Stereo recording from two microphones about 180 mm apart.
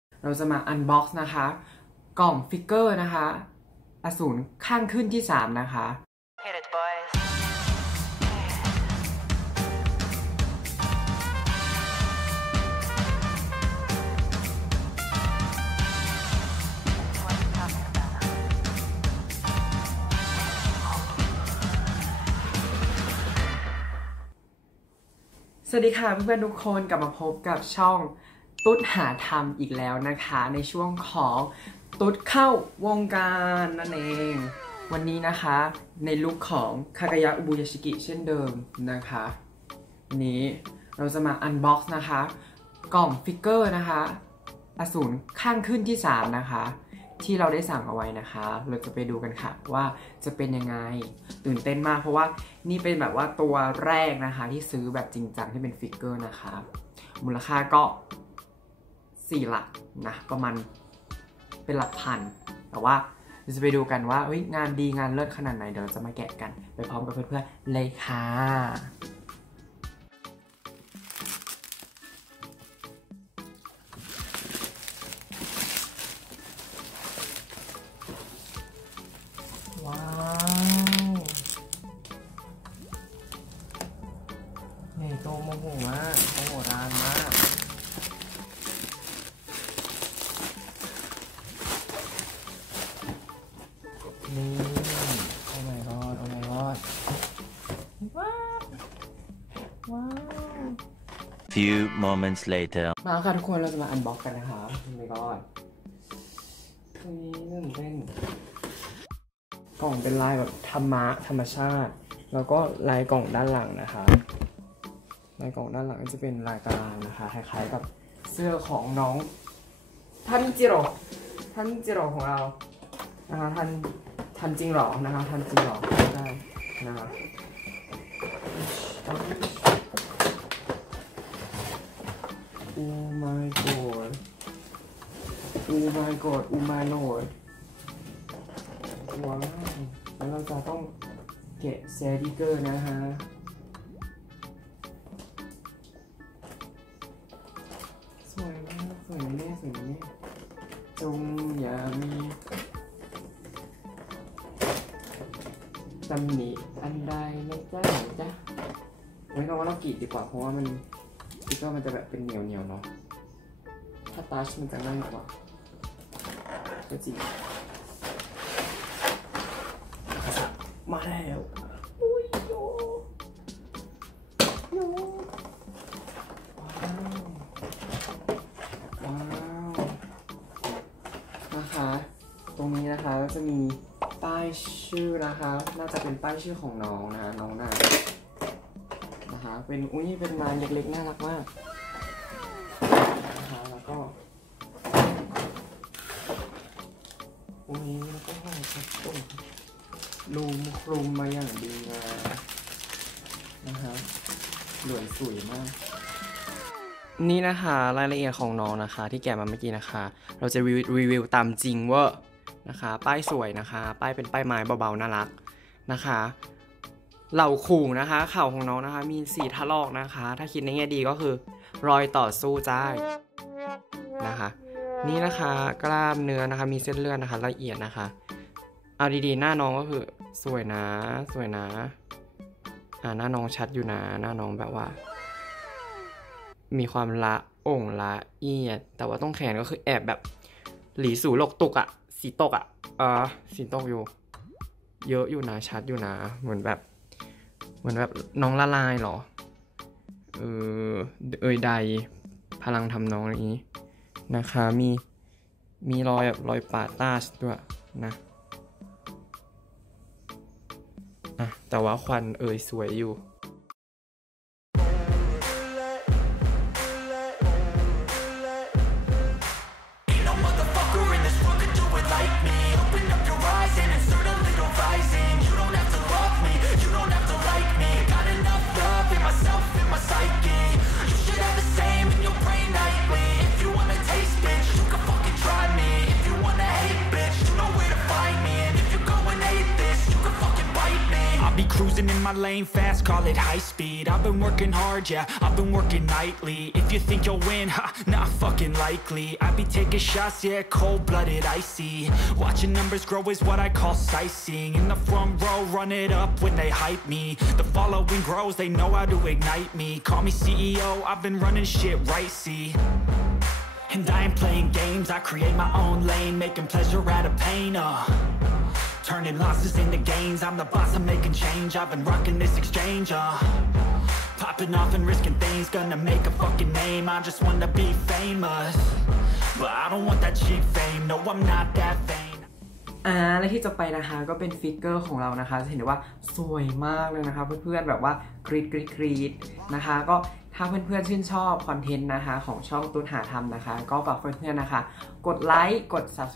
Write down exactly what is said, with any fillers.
เราจะมาอันบ็อกซ์นะคะกล่องฟิกเกอร์นะคะอสูรข้างขึ้นที่สามนะคะสวัสดีค่ะเพื่อนๆทุกคนกลับมาพบกับช่องตุ๊ดหาธรรมอีกแล้วนะคะในช่วงของตุ๊ดเข้าวงการนั่นเองวันนี้นะคะในลุคของคากายะอุบุยาชิกิเช่นเดิมนะคะวันนี้เราจะมาอันบ็อกซ์นะคะกล่องฟิกเกอร์นะคะอสูรข้างขึ้นที่สามนะคะที่เราได้สั่งเอาไว้นะคะเราจะไปดูกันค่ะว่าจะเป็นยังไงตื่นเต้นมากเพราะว่านี่เป็นแบบว่าตัวแรกนะคะที่ซื้อแบบจริงจังที่เป็นฟิกเกอร์นะคะมูลค่าก็สี่หลักนะประมาณเป็นหลักพันแต่ว่าเราจะไปดูกันว่าเฮ้ยงานดีงานเลิศขนาดไหนเดี๋ยวเราจะมาแกะกันไปพร้อมกับเพื่อนๆเลยค่ะว้าวนี่โตโมโหมากโมโหรานมากนี่โอ้ my god โอ้ my god ว้าวว้าว few moments later มาค่ะทุกคนเราจะมาอันบ็อกกันนะคะโอ้ my god นี่ตื่นเต้นกล่องเป็นลายแบบธรรมะธรรมชาติแล้วก็ลายกล่องด้านหลังนะคะลายกล่องด้านหลังจะเป็นลายตารางนะคะคล้ายๆกับเสื้อของน้องทันจิโร่ทันจิโร่ของเรานะคะทันทันจริงหรอนะคะทันจริงหรอได้นะคะโอ้ my god โอ้ my god โอ้ my lordว้าวแล้วเราจะต้องเกะสติกเกอร์นะฮะสวยมากสวยแน่สวยแน่จงอย่ามีตำหนิอันใดนะจ๊ะจ๊ะไม่ต้องว่าเรากรีดดีกว่าเพราะว่ามันสติกเกอร์มันจะแบบเป็นเหนียวเหนียวเนาะถ้าตัชมันจะง่ายกว่าก็จริงมาแล้วอุ้ยโย นะคะตรงนี้นะคะก็จะมีป้ายชื่อนะคะน่าจะเป็นป้ายชื่อของน้องนะน้องนายนะคะเป็นอุ้ยเป็นลายเล็กๆน่ารักมากนะคะแล้วก็อุ้ยแล้วก็ห่อพลาสติกลูมคลุมมาอย่างดีงามนะคะสวยสวยมากนี่นะคะรายละเอียดของน้องนะคะที่แกะมาเมื่อกี้นะคะเราจะรีวิวตามจริงเวอร์นะคะป้ายสวยนะคะป้ายเป็นป้ายไม้เบาๆน่ารักนะคะเหล่าขู่นะคะเข่าของน้องนะคะมีสีถลอกนะคะถ้าคิดในแง่ดีก็คือรอยต่อสู้จ้านะคะนี่นะคะกล้ามเนื้อนะคะมีเส้นเลือดนะคะละเอียดนะคะเอาดีๆหน้าน้องก็คือสวยนะสวยนะอ่าหน้าน้องชัดอยู่นะหน้าน้องแบบว่ามีความละอ่งละเอียดแต่ว่าต้องแขนก็คือแอบแบบหลีสูหลกตุกอะสีตกอะเออสีตกอยู่เยอะอยู่นะชัดอยู่นะเหมือนแบบเหมือนแบบน้องละลายหรอเออเอ่ยใดพลังทำน้องอย่างนี้นะคะมีมีรอยแบบรอยปาดตาชด้วยนะอ่ะแต่ว่าควันเอ่ยสวยอยู่Cruising in my lane fast, call it high speed. I've been working hard, yeah, I've been working nightly. If you think you'll win, ha, not fucking likely. I be taking shots, yeah, cold-blooded, icy. Watching numbers grow is what I call sightseeing. In the front row, run it up when they hype me. The following grows, they know how to ignite me. Call me C E O, I've been running shit right, see. And I ain't playing games, I create my own lane, making pleasure out of pain, uh turning losses into gains, I'm the boss, I'm making change. I've been rocking this exchange, uh popping off and risking things, gonna make a fucking name. I just wanna be famous, but I don't want that cheap fame. No, I'm not that vain. อ่าและที่จะไปนะคะก็เป็นฟิกเกอร์ของเรานะคะจะเห็นได้ว่าสวยมากเลยนะคะเพื่อนๆแบบว่ากรี๊ดกรี๊ดกรี๊ดนะคะก็ถ้าเพื่อนๆชื่นชอบคอนเทนต์นะคะของช่องตูนหาทำนะคะก็ฝากเพื่อนๆนะคะกดไลค์กด ซับสไครบ์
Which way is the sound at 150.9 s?
Centre (ahead or behind).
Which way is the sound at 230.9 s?
5° right (ahead or behind).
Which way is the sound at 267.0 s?
Centre (ahead or behind).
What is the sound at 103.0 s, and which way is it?
Speech, 20° left (ahead or behind).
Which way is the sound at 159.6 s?
Centre (ahead or behind).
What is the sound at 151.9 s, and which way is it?
Bird, centre (ahead or behind).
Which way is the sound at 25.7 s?
5° left (ahead or behind).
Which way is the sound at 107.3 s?
Centre (ahead or behind).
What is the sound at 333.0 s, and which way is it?
Music, 5° left (ahead or behind).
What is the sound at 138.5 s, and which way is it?
Music, centre (ahead or behind).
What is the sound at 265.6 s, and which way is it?
Music, centre (ahead or behind).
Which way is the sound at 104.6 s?
Centre (ahead or behind).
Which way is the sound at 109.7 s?
30° left (ahead or behind).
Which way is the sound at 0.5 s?
5° left (ahead or behind).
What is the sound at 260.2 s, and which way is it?
Music, centre (ahead or behind).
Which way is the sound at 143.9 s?
Centre (ahead or behind).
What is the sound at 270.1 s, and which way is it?
Music, centre (ahead or behind).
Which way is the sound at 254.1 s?
10° left (ahead or behind).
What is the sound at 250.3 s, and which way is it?
Speech, centre (ahead or behind).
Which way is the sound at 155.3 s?
Centre (ahead or behind).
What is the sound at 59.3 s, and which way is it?
Speech, 5° left (ahead or behind).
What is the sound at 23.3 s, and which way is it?
Music, centre (ahead or behind).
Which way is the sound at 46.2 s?
Centre (ahead or behind).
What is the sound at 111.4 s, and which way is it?
Speech, 30° left (ahead or behind).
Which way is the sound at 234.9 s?
Centre (ahead or behind).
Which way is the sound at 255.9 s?
Centre (ahead or behind).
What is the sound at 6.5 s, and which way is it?
Music, centre (ahead or behind).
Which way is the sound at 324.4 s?
Centre (ahead or behind).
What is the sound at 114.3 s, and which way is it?
Music, centre (ahead or behind).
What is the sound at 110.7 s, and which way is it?
Speech, 15° left (ahead or behind).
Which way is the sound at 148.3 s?
Centre (ahead or behind).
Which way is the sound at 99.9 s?
Centre (ahead or behind).